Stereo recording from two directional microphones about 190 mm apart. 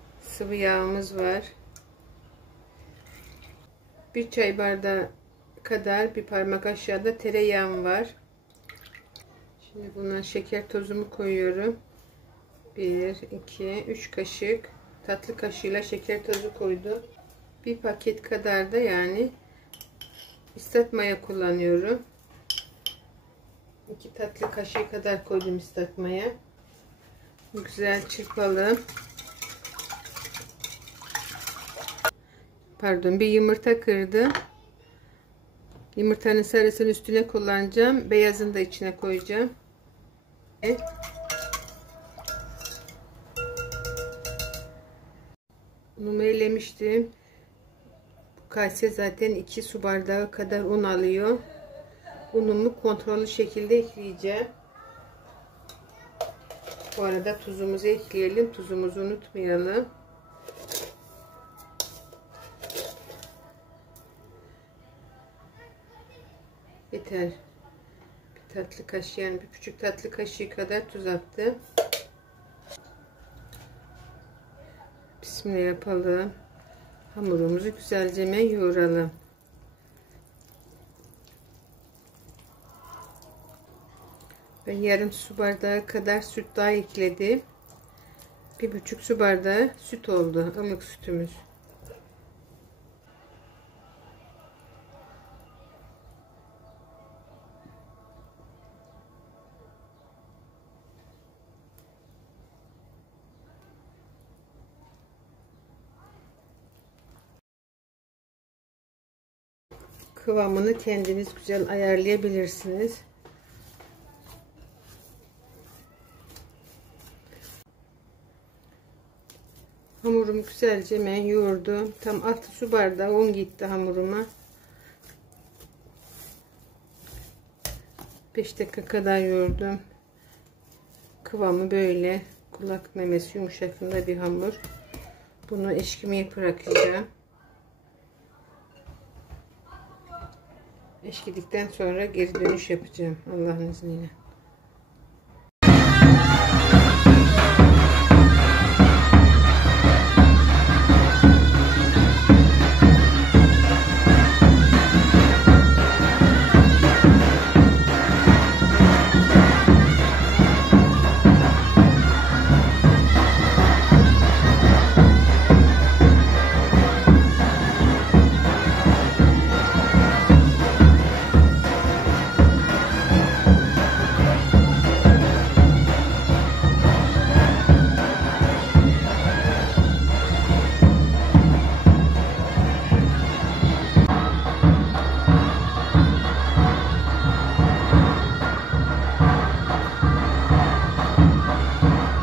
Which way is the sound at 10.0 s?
55° right (ahead or behind).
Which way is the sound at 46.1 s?
60° right (ahead or behind).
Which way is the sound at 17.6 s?
55° right (ahead or behind).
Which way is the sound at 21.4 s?
55° right (ahead or behind).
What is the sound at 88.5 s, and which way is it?
Speech, 60° right (ahead or behind).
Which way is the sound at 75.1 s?
60° right (ahead or behind).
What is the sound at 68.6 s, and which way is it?
Speech, 55° right (ahead or behind).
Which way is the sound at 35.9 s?
55° right (ahead or behind).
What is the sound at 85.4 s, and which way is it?
Speech, 60° right (ahead or behind).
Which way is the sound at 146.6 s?
5° right (ahead or behind).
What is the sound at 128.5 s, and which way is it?
Speech, 55° right (ahead or behind).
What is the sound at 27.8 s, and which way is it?
Speech, 55° right (ahead or behind).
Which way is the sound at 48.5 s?
65° right (ahead or behind).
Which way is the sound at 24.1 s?
45° right (ahead or behind).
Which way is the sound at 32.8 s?
55° right (ahead or behind).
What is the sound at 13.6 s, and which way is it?
Speech, 55° right (ahead or behind).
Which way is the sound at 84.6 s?
60° right (ahead or behind).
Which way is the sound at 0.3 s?
50° right (ahead or behind).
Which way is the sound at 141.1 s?
45° right (ahead or behind).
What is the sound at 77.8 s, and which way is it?
Speech, 60° right (ahead or behind).